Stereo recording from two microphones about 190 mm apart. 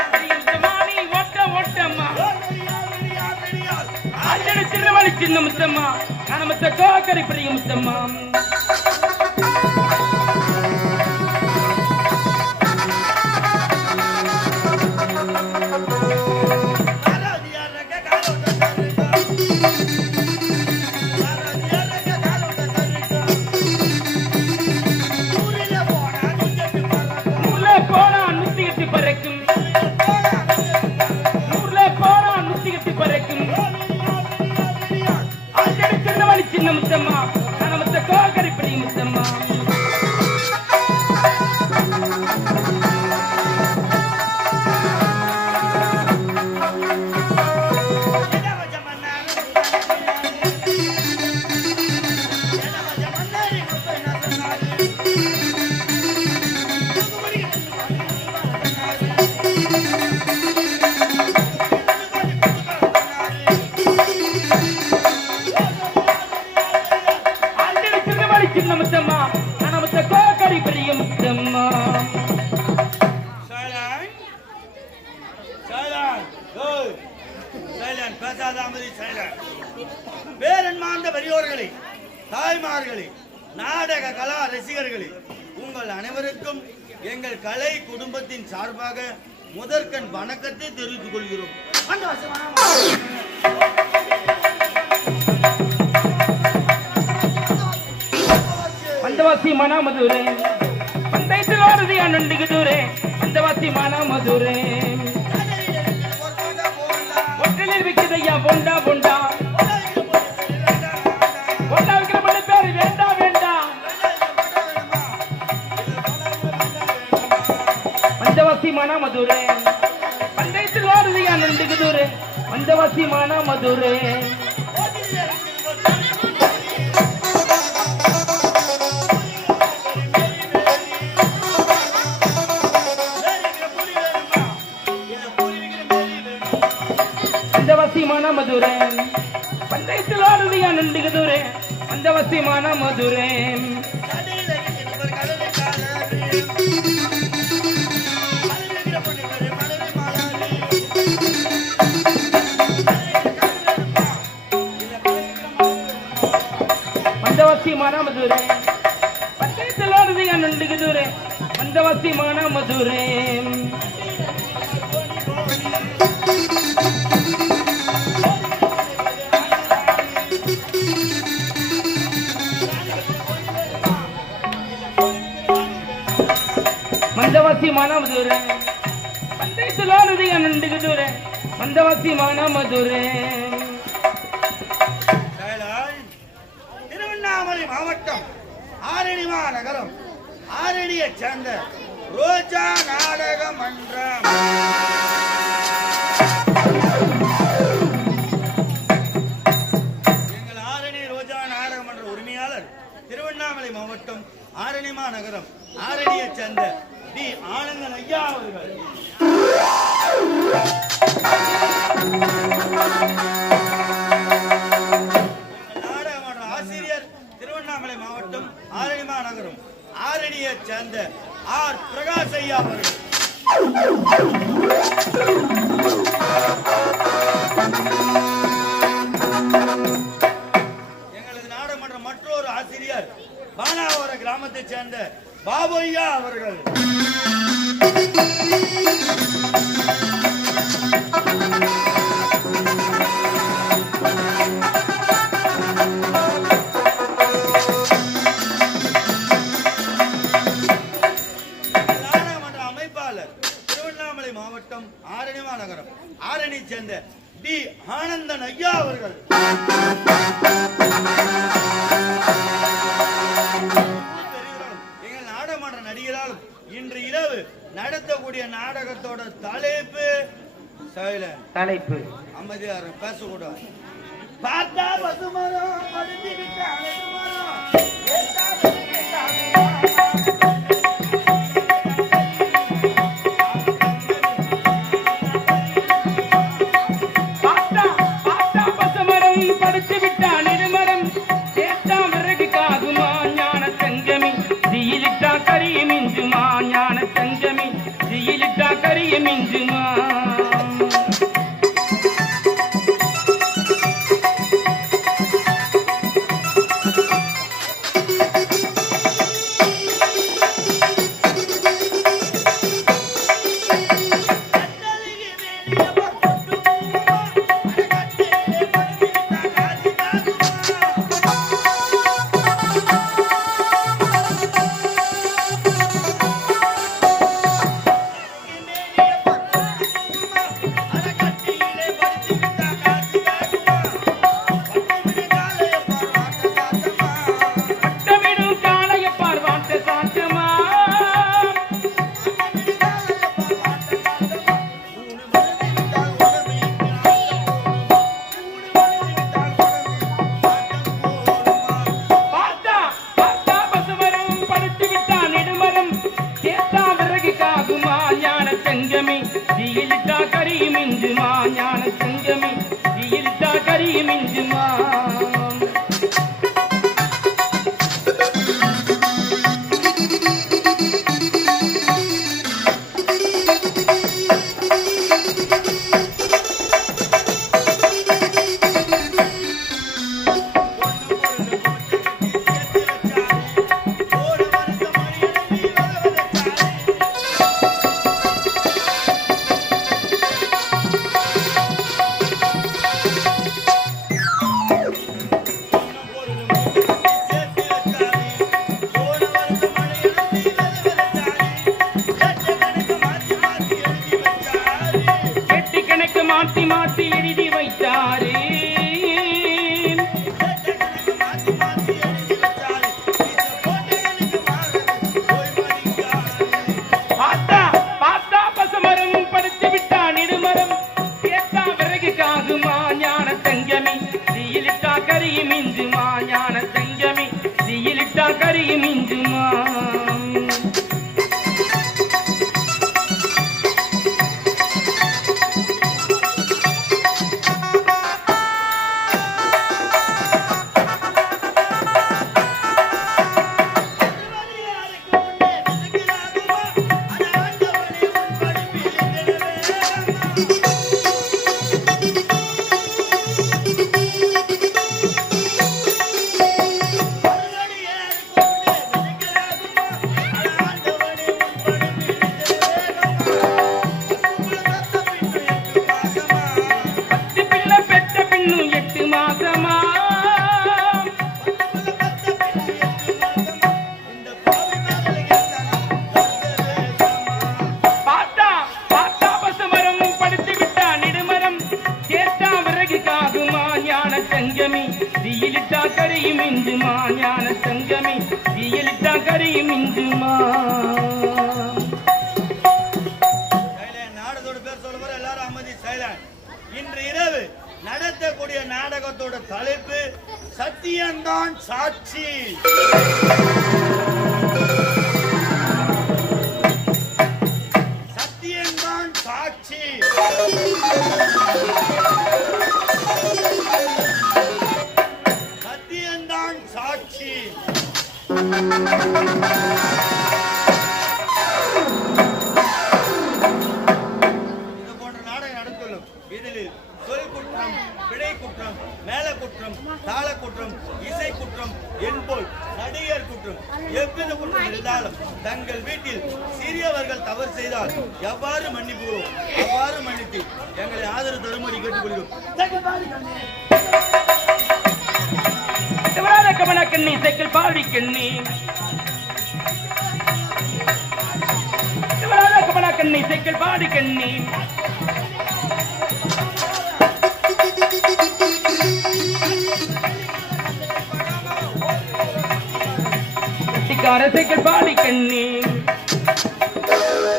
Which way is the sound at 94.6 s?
5° right (ahead or behind).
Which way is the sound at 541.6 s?
25° right (ahead or behind).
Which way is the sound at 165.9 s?
Centre (ahead or behind).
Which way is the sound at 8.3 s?
5° right (ahead or behind).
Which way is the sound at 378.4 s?
Centre (ahead or behind).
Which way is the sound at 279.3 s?
Centre (ahead or behind).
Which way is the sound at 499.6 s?
5° left (ahead or behind).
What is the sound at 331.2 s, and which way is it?
Music, centre (ahead or behind).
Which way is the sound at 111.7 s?
5° right (ahead or behind).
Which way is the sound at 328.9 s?
5° right (ahead or behind).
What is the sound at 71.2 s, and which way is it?
Music, 5° right (ahead or behind).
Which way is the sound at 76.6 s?
Centre (ahead or behind).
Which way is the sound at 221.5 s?
Centre (ahead or behind).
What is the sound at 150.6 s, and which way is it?
Music, centre (ahead or behind).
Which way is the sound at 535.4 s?
Centre (ahead or behind).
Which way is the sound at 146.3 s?
5° right (ahead or behind).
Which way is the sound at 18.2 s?
5° right (ahead or behind).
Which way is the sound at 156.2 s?
Centre (ahead or behind).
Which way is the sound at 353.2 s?
Centre (ahead or behind).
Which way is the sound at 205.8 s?
Centre (ahead or behind).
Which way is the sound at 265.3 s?
Centre (ahead or behind).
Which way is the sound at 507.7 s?
Centre (ahead or behind).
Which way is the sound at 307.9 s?
5° right (ahead or behind).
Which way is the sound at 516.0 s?
Centre (ahead or behind).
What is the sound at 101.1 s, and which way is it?
Music, centre (ahead or behind).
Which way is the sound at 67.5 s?
10° right (ahead or behind).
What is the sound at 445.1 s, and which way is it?
Music, 5° right (ahead or behind).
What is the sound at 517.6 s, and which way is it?
Music, 5° right (ahead or behind).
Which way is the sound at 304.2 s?
5° right (ahead or behind).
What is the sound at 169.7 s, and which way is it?
Music, 5° right (ahead or behind).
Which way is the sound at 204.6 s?
Centre (ahead or behind).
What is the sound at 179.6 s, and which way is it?
Music, 5° right (ahead or behind).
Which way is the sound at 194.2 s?
5° right (ahead or behind).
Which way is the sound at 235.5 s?
Centre (ahead or behind).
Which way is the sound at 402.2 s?
Centre (ahead or behind).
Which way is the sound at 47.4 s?
5° right (ahead or behind).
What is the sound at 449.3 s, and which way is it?
Music, 5° right (ahead or behind).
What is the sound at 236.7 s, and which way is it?
Music, 5° right (ahead or behind).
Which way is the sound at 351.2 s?
Centre (ahead or behind).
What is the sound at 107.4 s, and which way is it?
Music, 5° right (ahead or behind).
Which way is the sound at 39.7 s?
5° right (ahead or behind).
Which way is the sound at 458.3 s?
Centre (ahead or behind).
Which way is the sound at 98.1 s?
5° right (ahead or behind).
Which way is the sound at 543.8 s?
5° right (ahead or behind).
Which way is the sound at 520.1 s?
5° right (ahead or behind).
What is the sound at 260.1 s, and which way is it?
Music, 5° right (ahead or behind).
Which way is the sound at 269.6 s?
5° left (ahead or behind).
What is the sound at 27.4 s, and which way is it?
Music, 5° right (ahead or behind).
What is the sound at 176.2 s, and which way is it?
Music, 5° right (ahead or behind).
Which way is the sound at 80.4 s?
Centre (ahead or behind).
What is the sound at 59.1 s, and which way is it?
Music, 5° right (ahead or behind).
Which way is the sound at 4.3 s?
Centre (ahead or behind).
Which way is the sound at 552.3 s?
5° right (ahead or behind).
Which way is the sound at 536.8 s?
Centre (ahead or behind).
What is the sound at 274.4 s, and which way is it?
Speech, 5° left (ahead or behind).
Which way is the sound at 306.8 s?
5° right (ahead or behind).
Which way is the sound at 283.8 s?
5° right (ahead or behind).